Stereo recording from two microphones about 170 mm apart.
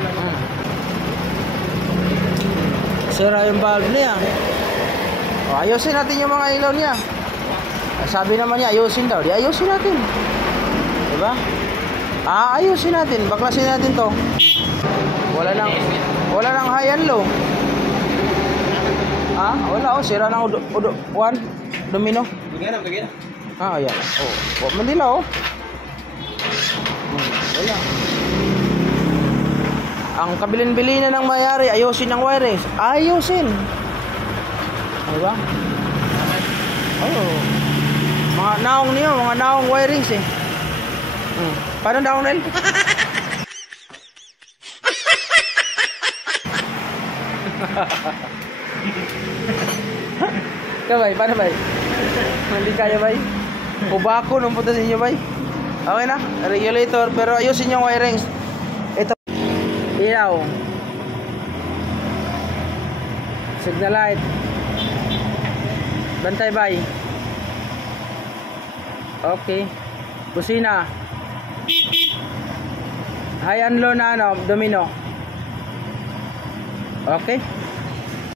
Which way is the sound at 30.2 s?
15° right (ahead or behind).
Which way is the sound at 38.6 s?
5° right (ahead or behind).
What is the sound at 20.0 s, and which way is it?
Speech, 25° right (ahead or behind).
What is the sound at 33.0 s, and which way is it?
Speech, 25° right (ahead or behind).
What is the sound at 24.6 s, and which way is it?
Speech, 15° right (ahead or behind).